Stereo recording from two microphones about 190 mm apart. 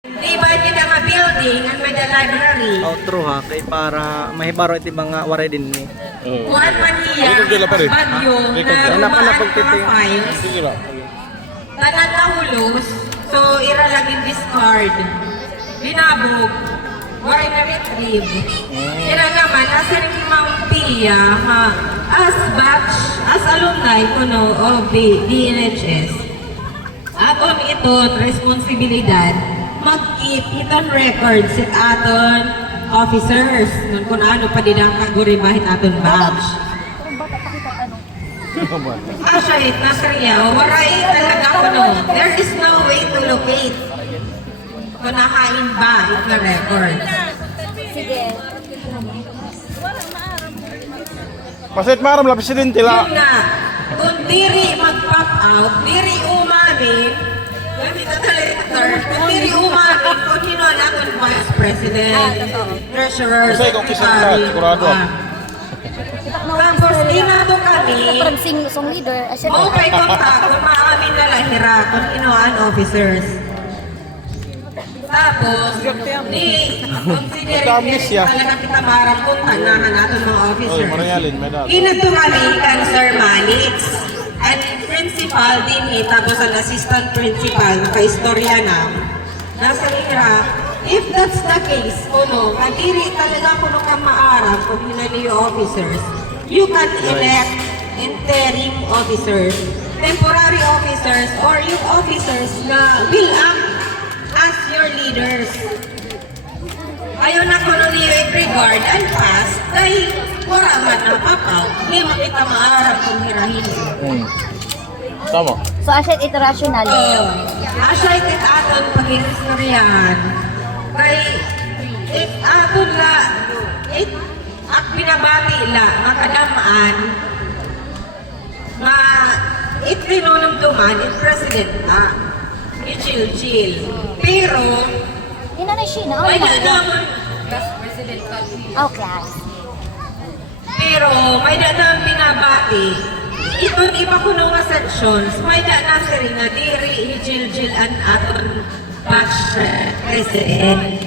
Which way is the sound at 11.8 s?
65° left (ahead or behind).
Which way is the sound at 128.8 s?
60° left (ahead or behind).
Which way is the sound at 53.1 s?
60° left (ahead or behind).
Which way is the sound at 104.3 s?
55° left (ahead or behind).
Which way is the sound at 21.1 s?
65° left (ahead or behind).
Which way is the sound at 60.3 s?
65° left (ahead or behind).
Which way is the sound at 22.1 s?
65° left (ahead or behind).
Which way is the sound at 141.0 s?
60° left (ahead or behind).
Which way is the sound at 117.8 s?
65° left (ahead or behind).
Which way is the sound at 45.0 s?
60° left (ahead or behind).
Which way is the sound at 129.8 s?
65° left (ahead or behind).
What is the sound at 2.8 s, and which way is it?
Speech, 10° right (ahead or behind).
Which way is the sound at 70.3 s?
65° left (ahead or behind).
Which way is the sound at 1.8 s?
65° left (ahead or behind).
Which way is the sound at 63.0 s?
60° left (ahead or behind).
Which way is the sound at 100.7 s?
40° left (ahead or behind).